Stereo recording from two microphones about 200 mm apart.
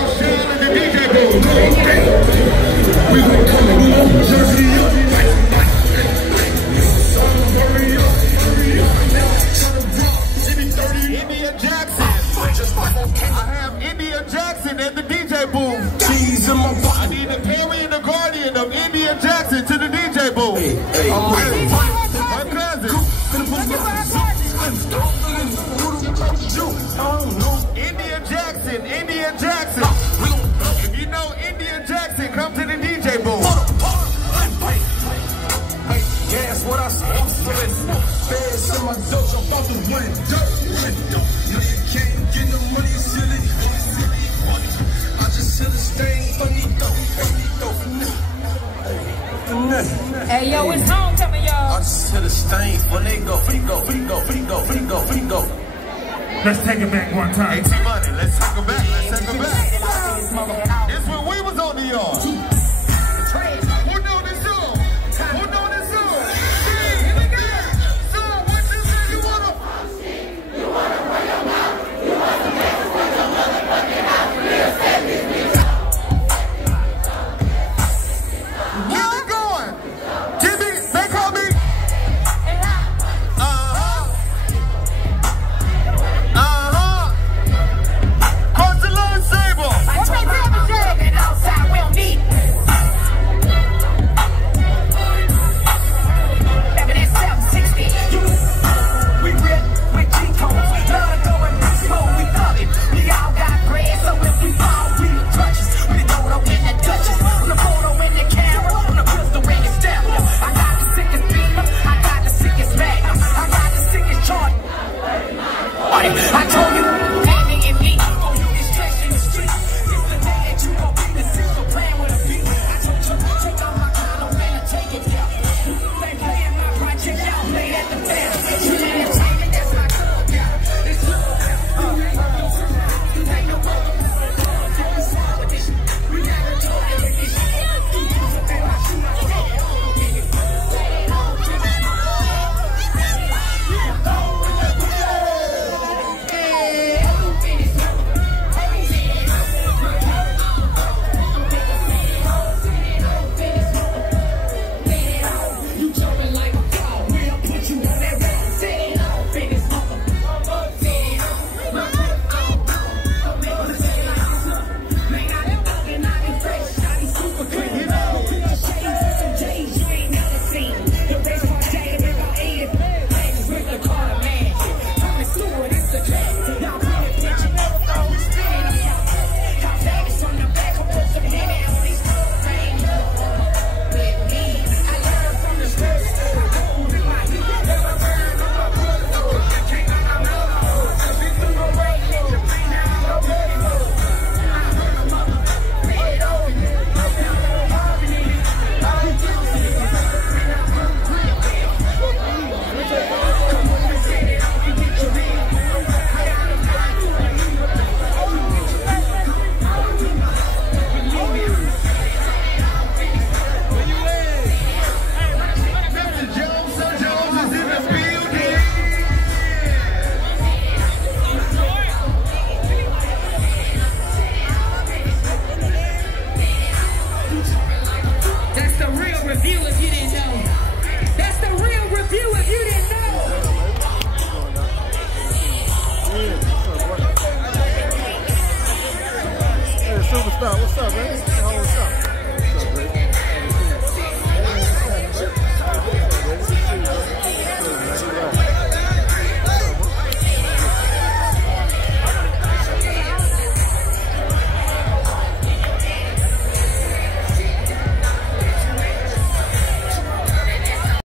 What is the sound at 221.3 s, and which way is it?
Music, 40° right (ahead or behind).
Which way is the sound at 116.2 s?
5° left (ahead or behind).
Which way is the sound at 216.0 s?
55° left (ahead or behind).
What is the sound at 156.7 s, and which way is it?
Music, 40° right (ahead or behind).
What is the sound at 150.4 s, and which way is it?
Music, 65° left (ahead or behind).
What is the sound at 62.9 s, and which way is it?
Music, 55° left (ahead or behind).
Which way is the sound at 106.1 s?
Centre (ahead or behind).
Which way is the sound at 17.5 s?
25° left (ahead or behind).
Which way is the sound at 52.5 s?
5° left (ahead or behind).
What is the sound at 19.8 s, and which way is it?
Music, 10° left (ahead or behind).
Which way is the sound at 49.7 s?
15° left (ahead or behind).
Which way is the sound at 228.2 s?
55° left (ahead or behind).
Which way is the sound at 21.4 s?
10° left (ahead or behind).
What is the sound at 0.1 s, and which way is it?
Music, 60° right (ahead or behind).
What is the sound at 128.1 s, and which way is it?
Music, 40° left (ahead or behind).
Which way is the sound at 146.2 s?
45° left (ahead or behind).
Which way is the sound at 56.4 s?
5° left (ahead or behind).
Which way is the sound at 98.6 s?
15° left (ahead or behind).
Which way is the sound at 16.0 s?
15° left (ahead or behind).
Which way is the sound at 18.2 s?
35° left (ahead or behind).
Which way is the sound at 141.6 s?
5° left (ahead or behind).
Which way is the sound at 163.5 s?
65° left (ahead or behind).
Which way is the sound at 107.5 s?
20° left (ahead or behind).